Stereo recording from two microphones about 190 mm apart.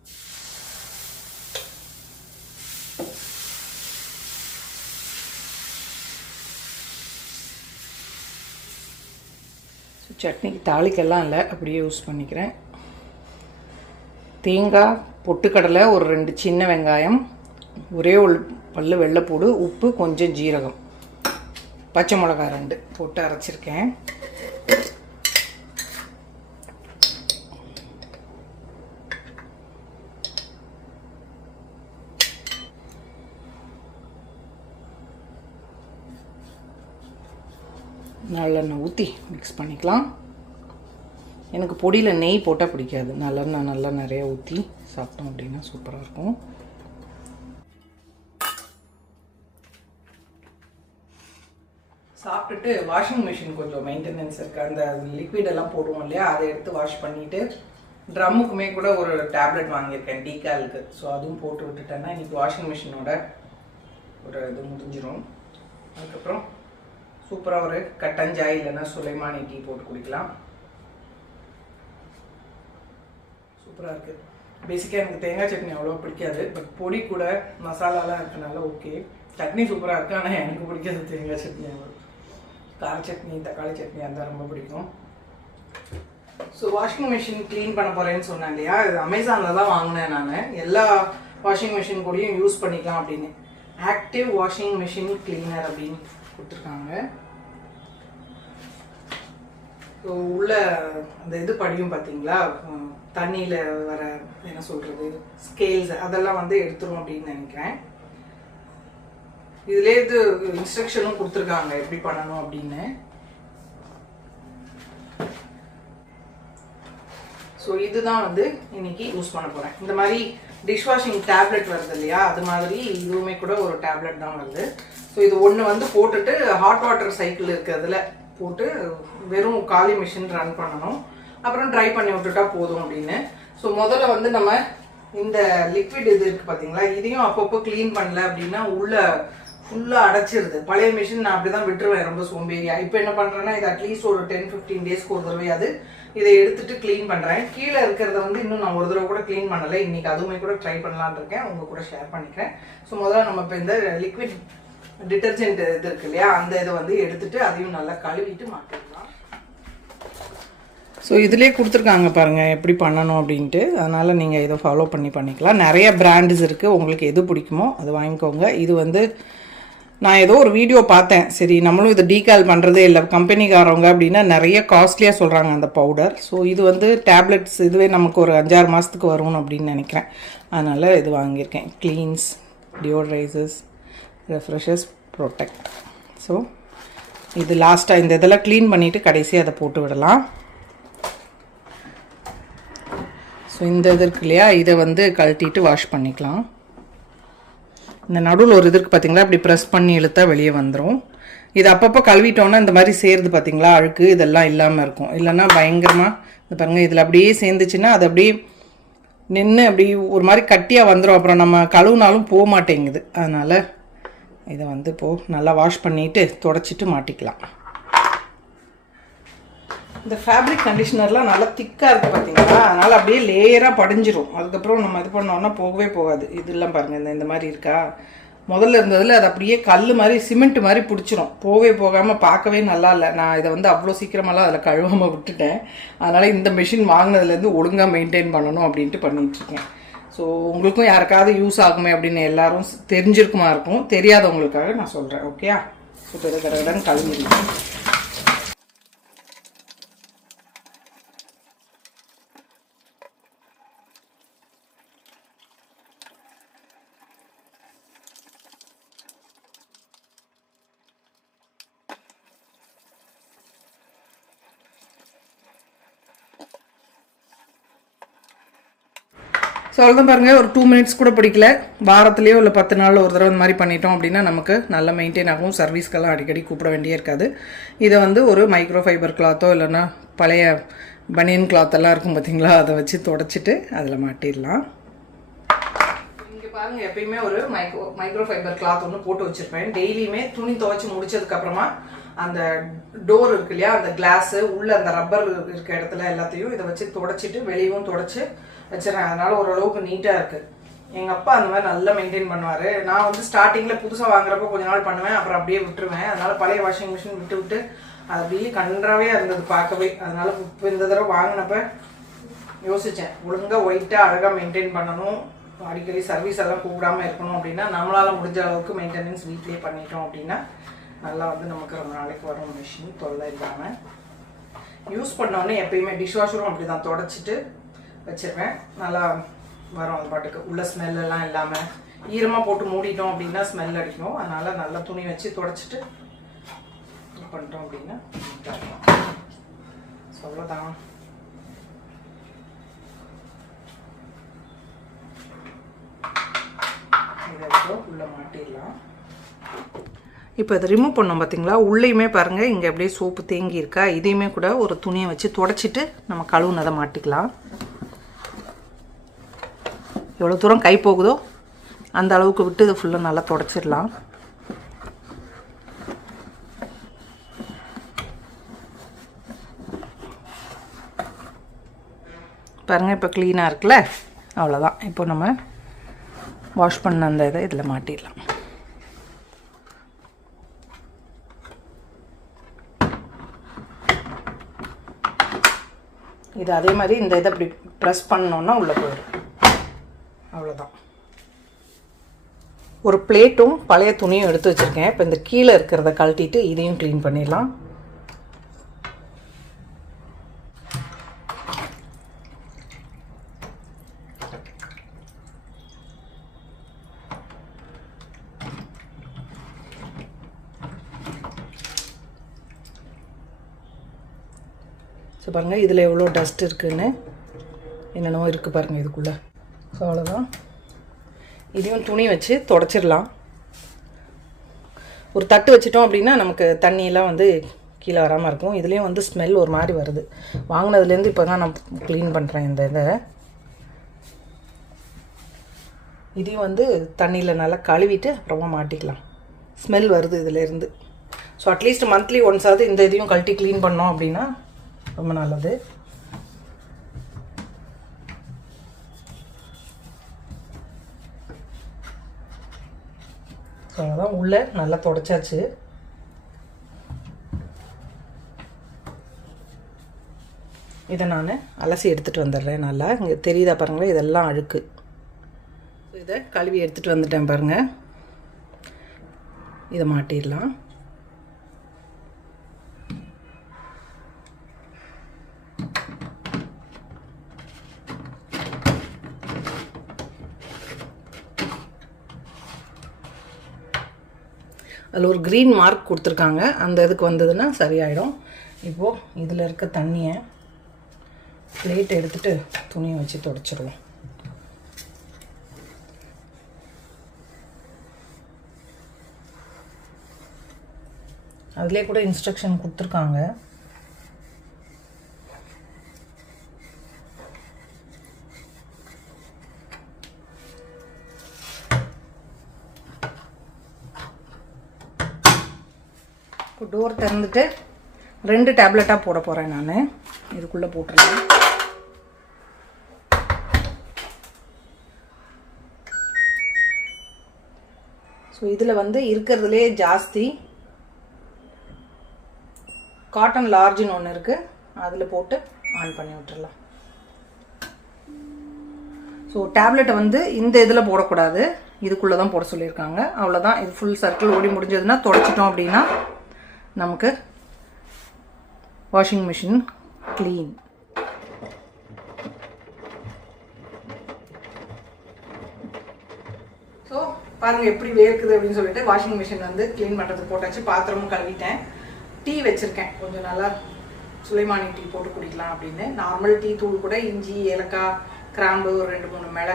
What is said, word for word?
சட்னிக்கு தாளிக்கெல்லாம் இல்லை, அப்படியே யூஸ் பண்ணிக்கிறேன். தேங்காய், பொட்டுக்கடலை, ஒரு ரெண்டு சின்ன வெங்காயம், ஒரே ஒரு பல்லு வெள்ளைப்பூடு, உப்பு, கொஞ்சம் ஜீரகம், பச்சை மிளகா ரெண்டு போட்டு அரைச்சிருக்கேன். நல்லெண்ணெய் ஊற்றி மிக்ஸ் பண்ணிக்கலாம். எனக்கு பொடியில் நெய் போட்டால் பிடிக்காது, நல்லெண்ணெய் நல்லா நிறையா ஊற்றி சாப்பிட்டோம் அப்படின்னா சூப்பராக இருக்கும். சாப்பிட்டுட்டு வாஷிங் மிஷின் கொஞ்சம் மெயின்டெனன்ஸ் இருக்குது, அந்த லிக்விடெல்லாம் போடுவோம் இல்லையா, அதை எடுத்து வாஷ் பண்ணிவிட்டு ட்ரம்முக்குமே கூட ஒரு டேப்லெட் வாங்கியிருக்கேன் டீகாலுக்கு. ஸோ அதுவும் போட்டு விட்டுட்டேன்னா இன்றைக்கி வாஷிங் மிஷினோட ஒரு இது முடிஞ்சிடும். அதுக்கப்புறம் சூப்பராக ஒரு கட்டஞ்சாய் இல்லைன்னா சுலைமானி டீ போட்டு குடிக்கலாம். சூப்பராக இருக்குது. பேசிக்காக எனக்கு தேங்காய் சட்னி அவ்வளோ பிடிக்காது, பட் பொடி கூட மசாலாலாம் இருக்கனால ஓகே. சட்னி சூப்பராக இருக்குது, ஆனால் எனக்கு பிடிக்காது தேங்காய் சட்னி. அவ்வளோ கார சட்னி, தக்காளி சட்னி அந்த ரொம்ப பிடிக்கும். ஸோ வாஷிங் மிஷின் க்ளீன் பண்ண போகிறேன்னு சொன்னேன் இல்லையா, இது அமேசானில் தான் வாங்கினேன் நான். எல்லா வாஷிங் மிஷின் கூடயும் யூஸ் பண்ணிக்கலாம் அப்படின்னு ஆக்டிவ் வாஷிங் மிஷின் கிளீனர் அப்படின்னு கொடுத்துருக்காங்க. ஸோ உள்ள அந்த இது படியும் பார்த்தீங்களா, தண்ணியில் வர என்ன சொல்கிறது ஸ்கேல்ஸ் அதெல்லாம் வந்து எடுத்துரும் அப்படின்னு நினைக்கிறேன். இதுலேயே இது இன்ஸ்ட்ரக்ஷனும் கொடுத்துருக்காங்க எப்படி பண்ணணும் அப்படின்னு. ஸோ இதுதான் வந்து இன்னைக்கு யூஸ் பண்ண போகிறேன். இந்த மாதிரி டிஷ் வாஷிங் டேப்லெட் வருது இல்லையா, அது மாதிரி இதுவுமே கூட ஒரு டேப்லெட் தான் வருது. ஸோ இது ஒன்று வந்து போட்டுட்டு ஹாட் வாட்டர் சைக்கிள் இருக்கிறதுல போட்டு வெறும் காலி மிஷின் ரன் பண்ணணும், அப்புறம் ட்ரை பண்ணி விட்டுட்டா போதும் அப்படின்னு. ஸோ முதல்ல வந்து நம்ம இந்த லிக்விட் இது இருக்குது பார்த்தீங்களா, இதையும் அப்பப்போ க்ளீன் பண்ணல அப்படின்னா உள்ள ஃபுல்லாக அடைச்சிருது. பழைய மிஷின் நான் அப்படி தான் விட்டுருவேன் ரொம்ப சோம்பேறியா. இப்போ என்ன பண்ணுறேன்னா இது அட்லீஸ்ட் ஒரு டென் ஃபிஃப்டீன் டேஸ்க்கு ஒரு தடவையாவது இதை எடுத்துட்டு க்ளீன் பண்ணுறேன். கீழே இருக்கிறத வந்து இன்னும் நான் ஒரு தடவை கூட க்ளீன் பண்ணலை. இன்றைக்கி அதுவுமே கூட ட்ரை பண்ணலான்னு இருக்கேன், உங்கள் கூட ஷேர் பண்ணிக்கிறேன். ஸோ முதல்ல நம்ம இப்போ இந்த லிக்விட் டிட்டர்ஜென்ட் இது இருக்கு இல்லையா, அந்த இதை வந்து எடுத்துட்டு அதையும் நல்லா கழுவிட்டு மாட்டிடலாம். ஸோ இதுலேயே கொடுத்துருக்காங்க பாருங்கள் எப்படி பண்ணணும் அப்படின்ட்டு, அதனால் நீங்கள் இதை ஃபாலோ பண்ணி பண்ணிக்கலாம். நிறைய பிராண்ட்ஸ் இருக்குது, உங்களுக்கு எது பிடிக்குமோ அது வாங்கிக்கோங்க. இது வந்து நான் ஏதோ ஒரு வீடியோ பார்த்தேன், சரி நம்மளும் இது டீகால் பண்ணுறதே இல்லை கம்பெனிக்காரவங்க அப்படின்னா நிறைய காஸ்ட்லியாக சொல்கிறாங்க அந்த பவுடர். ஸோ இது வந்து டேப்லெட்ஸ் இதுவே நமக்கு ஒரு அஞ்சாறு மாதத்துக்கு வரும் அப்படின்னு நினைக்கிறேன், அதனால் இது வாங்கியிருக்கேன். Cleans, டியோட்ரைசஸ், refreshes, protect. ஸோ இது லாஸ்ட்டாக இந்த இதெல்லாம் க்ளீன் பண்ணிவிட்டு கடைசியாக அதை போட்டு விடலாம். ஸோ இந்த இது இருக்கு இல்லையா, இதை வந்து கழட்டிட்டு வாஷ் பண்ணிக்கலாம். இந்த நடுவில் ஒரு இது இருக்குது பார்த்தீங்களா, இப்படி ப்ரெஸ் பண்ணி இழுத்தா வெளியே வந்துடும். இது அப்பப்போ கழுவிட்டோன்னா இந்த மாதிரி சேருது பார்த்தீங்களா, அழுக்கு இதெல்லாம் இல்லாமல் இருக்கும். இல்லைன்னா பயங்கரமாக இந்த பாருங்கள் இதில் அப்படியே சேர்ந்துச்சுன்னா அது அப்படியே நின்று அப்படி ஒரு மாதிரி கட்டியாக வந்துடும், அப்புறம் நம்ம கழுவுனாலும் போக மாட்டேங்குது. அதனால் இதை வந்து இப்போது நல்லா வாஷ் பண்ணிவிட்டு தொடச்சிட்டு மாட்டிக்கலாம். இந்த ஃபேப்ரிக் கண்டிஷனர்லாம் நல்லா திக்காக இருக்குது பார்த்தீங்களா, அதனால் அப்படியே லேயராக படிஞ்சிரும். அதுக்கப்புறம் நம்ம இது பண்ணோன்னா போகவே போகாது. இதெல்லாம் பாருங்கள் இந்த இந்த மாதிரி இருக்கா, முதல்ல இருந்ததில் அது அப்படியே கல் மாதிரி சிமெண்ட் மாதிரி பிடிச்சிரும், போகவே போகாமல் பார்க்கவே நல்லா இல்லை. நான் இதை வந்து அவ்வளோ சீக்கிரமெல்லாம் அதில் கழுவாமல் விட்டுட்டேன். அதனால் இந்த மிஷின் வாங்கினதுலேருந்து ஒழுங்காக மெயின்டைன் பண்ணணும் அப்படின்ட்டு பண்ணிகிட்ருக்கேன். ஸோ உங்களுக்கும் யாருக்காவது யூஸ் ஆகுமே அப்படின்னு எல்லாரும் தெரிஞ்சிருக்குமா இருக்கும், தெரியாதவங்களுக்காக நான் சொல்கிறேன். ஓகே, ஸோ கடகடன்னு கழுவிடுங்க. ஸோ அவ்வளோதான் பாருங்கள், ஒரு டூ மினிட்ஸ் கூட பிடிக்கல. வாரத்துலேயோ இல்லை பத்து நாளில் ஒரு தடவை இந்த மாதிரி பண்ணிட்டோம் அப்படின்னா நமக்கு நல்லா மெயின்டைன் ஆகும். சர்வீஸ்க்கெல்லாம் அடிக்கடி கூப்பிட வேண்டியே இருக்காது. இதை வந்து ஒரு மைக்ரோ ஃபைபர் கிளாத்தோ இல்லைன்னா பழைய பனியன் கிளாத்தெல்லாம் இருக்கும் பார்த்தீங்களா, அதை வச்சு தொடச்சிட்டு அதில் மாட்டிடலாம். இங்கே பாருங்கள், எப்பயுமே ஒரு மைக்ரோ மைக்ரோ ஃபைபர் கிளாத் ஒன்று போட்டு வச்சுருப்பேன். டெய்லியுமே துணி துவைச்சி முடிச்சதுக்கப்புறமா அந்த டோர் இருக்கு இல்லையா, அந்த கிளாஸு உள்ள அந்த ரப்பர் இருக்க இடத்துல எல்லாத்தையும் இதை வச்சு தொடச்சிட்டு வெளியவும் தொடச்சி வச்சிடறேன். அதனால ஓரளவுக்கு நீட்டாக இருக்குது. எங்கள் அப்பா அந்த மாதிரி நல்லா மெயின்டைன் பண்ணுவார். நான் வந்து ஸ்டார்டிங்கில் புதுசாக வாங்குறப்போ கொஞ்ச நாள் பண்ணுவேன், அப்புறம் அப்படியே விட்டுருவேன். அதனால் பழைய வாஷிங் மிஷின் விட்டு விட்டு அது அப்படியே கன்றாவே இருந்தது பார்க்கவே. அதனால் இப்போ இந்த தடவை வாங்கினப்ப யோசித்தேன், ஒழுங்காக ஒயிட்டாக அழகாக மெயின்டைன் பண்ணணும், அடிக்கடி சர்வீஸ் எல்லாம் கூப்பிடாமல் இருக்கணும் அப்படின்னா நம்மளால் முடிஞ்ச அளவுக்கு மெயின்டெனன்ஸ் வீட்லேயே பண்ணிட்டோம் அப்படின்னா நல்லா வந்து நமக்கு ரொம்ப நாளைக்கு வரும் மிஷின் தொல்லை இல்லாமல். யூஸ் பண்ணோடனே எப்பயுமே டிஷ் வாஷரும் அப்படி தான் தொடச்சிட்டு வச்சிருவேன். நல்லா வரும் அது பாட்டுக்கு, உள்ள ஸ்மெல்லாம் இல்லாமல். ஈரமாக போட்டு மூடிட்டோம் அப்படின்னா ஸ்மெல் அடிக்கும். அதனால் நல்லா துணி வச்சு தொடச்சிட்டு பண்ணிட்டோம் அப்படின்னா சொல்லதான். இதை உள்ள மாட்டிடலாம். இப்போ இதை ரிமூவ் பண்ணோம் பார்த்தீங்களா, உள்ளேயுமே பாருங்கள் இங்கே அப்படியே சோப்பு தேங்கி இருக்கா. இதையுமே கூட ஒரு துணியை வச்சு தொடச்சிட்டு நம்ம கழுவுனதை மாட்டிக்கலாம். எவ்வளோ தூரம் கை போகுதோ அந்த அளவுக்கு விட்டு இதை ஃபுல்லாக நல்லா தொடச்சிடலாம். பாருங்கள் இப்போ க்ளீனாக இருக்குல்ல, அவ்வளோதான். இப்போ நம்ம வாஷ் பண்ண அந்த இதை இதில் மாட்டிடலாம். இது அதே மாதிரி இந்த இதை அப்படி ப்ரெஸ் பண்ணோன்னா உள்ளே போயிடும். அவ்வளோதான். ஒரு பிளேட்டும் பழைய துணியும் எடுத்து வச்சுருக்கேன். இப்போ இந்த கீழே இருக்கிறத கழட்டிட்டு இதையும் க்ளீன் பண்ணிடலாம். ஸோ பாருங்கள் இதில் எவ்வளோ டஸ்ட் இருக்குதுன்னு, என்னென்னவோ இருக்குது பாருங்கள் இதுக்குள்ளே. ஸோ அவ்வளோதான். இதையும் துணி வச்சு தொடச்சிடலாம். ஒரு தட்டு வச்சிட்டோம் அப்படின்னா நமக்கு தண்ணியெல்லாம் வந்து கீழே வராமல் இருக்கும். இதுலேயும் வந்து ஸ்மெல் ஒரு மாதிரி வருது. வாங்கினதுலேருந்து இப்போ தான் நான் க்ளீன் பண்ணுறேன் இந்த இதை. இதையும் வந்து தண்ணியில் நல்லா கழுவிட்டு அப்புறமா மாட்டிக்கலாம். ஸ்மெல் வருது இதிலேருந்து. ஸோ அட்லீஸ்ட் மந்த்லி ஒன்ஸாவது இந்த இதையும் கழட்டி க்ளீன் பண்ணோம் அப்படின்னா ரொம்ப நல்லது. ஸோ அதான் உள்ளே நல்லா தொடச்சாச்சு. இதை நான் அலசி எடுத்துகிட்டு வந்துடுறேன். நல்லா இங்கே தெரியுதா பாருங்களேன், இதெல்லாம் அழுக்கு. இதை கழுவி எடுத்துகிட்டு வந்துட்டேன் பாருங்கள். இதை மாட்டிடலாம். அதில் ஒரு க்ரீன் மார்க் கொடுத்துருக்காங்க, அந்த இதுக்கு வந்ததுன்னா சரியாயிடும். இப்போது இதில் இருக்க தண்ணியை பிளேட் எடுத்துகிட்டு துணியை வச்சு துடைச்சிடுவோம். அதிலே கூட இன்ஸ்ட்ரக்ஷன் கொடுத்துருக்காங்க. டோர் திறந்துட்டு ரெண்டு டேப்லெட்டாக போட போகிறேன் நான். இதுக்குள்ளே போட்டுருக்கேன். ஸோ இதில் வந்து இருக்கிறதுலே ஜாஸ்தி காட்டன் லார்ஜின்னு ஒன்று இருக்குது, அதில் போட்டு ஆன் பண்ணி விட்டுடலாம். ஸோ டேப்லெட்டை வந்து இந்த இதில் போடக்கூடாது, இதுக்குள்ளே தான் போட சொல்லியிருக்காங்க. அவ்வளோதான். இது ஃபுல் சர்க்கிள் ஓடி முடிஞ்சதுன்னா தொடச்சிட்டோம் அப்படின்னா நமக்கு வாஷிங் மிஷின் க்ளீன். ஸோ பாருங்கள் எப்படி வேர்க்குது அப்படின்னு சொல்லிட்டு வாஷிங் மிஷின் வந்து க்ளீன் பண்ணுறதுக்கு போட்டாச்சு. பாத்திரமும் கழுவிட்டேன். டீ வச்சுருக்கேன், கொஞ்சம் நல்லா சுலைமானி டீ போட்டு குடிக்கலாம் அப்படின்னு. நார்மல் டீ தூள் கூட இஞ்சி, ஏலக்காய், கிராம்பு, ஒரு ரெண்டு மூணு மிளகு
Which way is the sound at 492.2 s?
40° right (ahead or behind).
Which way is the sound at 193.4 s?
30° right (ahead or behind).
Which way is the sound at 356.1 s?
Centre (ahead or behind).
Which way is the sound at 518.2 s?
10° right (ahead or behind).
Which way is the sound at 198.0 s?
40° right (ahead or behind).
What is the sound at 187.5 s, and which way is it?
Speech, 35° right (ahead or behind).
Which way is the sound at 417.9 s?
30° right (ahead or behind).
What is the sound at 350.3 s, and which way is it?
Speech, centre (ahead or behind).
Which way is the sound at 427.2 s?
35° right (ahead or behind).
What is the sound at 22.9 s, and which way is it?
Speech, 50° right (ahead or behind).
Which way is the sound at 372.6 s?
Centre (ahead or behind).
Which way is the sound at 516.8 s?
10° right (ahead or behind).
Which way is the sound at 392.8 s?
20° right (ahead or behind).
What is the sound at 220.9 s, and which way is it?
Speech, 35° left (ahead or behind).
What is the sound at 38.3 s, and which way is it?
Speech, 30° right (ahead or behind).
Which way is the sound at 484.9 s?
45° right (ahead or behind).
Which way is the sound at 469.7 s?
40° right (ahead or behind).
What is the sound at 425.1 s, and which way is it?
Speech, 35° right (ahead or behind).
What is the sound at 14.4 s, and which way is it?
Speech, 30° right (ahead or behind).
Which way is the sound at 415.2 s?
35° right (ahead or behind).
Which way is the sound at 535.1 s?
20° right (ahead or behind).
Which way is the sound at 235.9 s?
50° left (ahead or behind).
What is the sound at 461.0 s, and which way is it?
Speech, 35° right (ahead or behind).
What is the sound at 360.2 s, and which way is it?
Speech, 5° left (ahead or behind).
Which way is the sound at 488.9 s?
40° right (ahead or behind).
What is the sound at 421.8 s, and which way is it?
Speech, 40° right (ahead or behind).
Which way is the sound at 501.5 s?
45° right (ahead or behind).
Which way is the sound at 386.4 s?
10° left (ahead or behind).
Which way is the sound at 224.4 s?
45° left (ahead or behind).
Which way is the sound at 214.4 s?
45° right (ahead or behind).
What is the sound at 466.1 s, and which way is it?
Speech, 40° right (ahead or behind).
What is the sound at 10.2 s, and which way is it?
Speech, 35° right (ahead or behind).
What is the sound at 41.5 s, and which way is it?
Speech, 30° right (ahead or behind).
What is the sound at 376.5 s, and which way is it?
Speech, centre (ahead or behind).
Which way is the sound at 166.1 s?
35° right (ahead or behind).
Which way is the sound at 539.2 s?
15° right (ahead or behind).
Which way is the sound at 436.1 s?
30° right (ahead or behind).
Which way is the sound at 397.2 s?
Centre (ahead or behind).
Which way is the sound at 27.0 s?
20° right (ahead or behind).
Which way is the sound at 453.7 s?
25° right (ahead or behind).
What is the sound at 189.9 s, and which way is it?
Speech, 30° right (ahead or behind).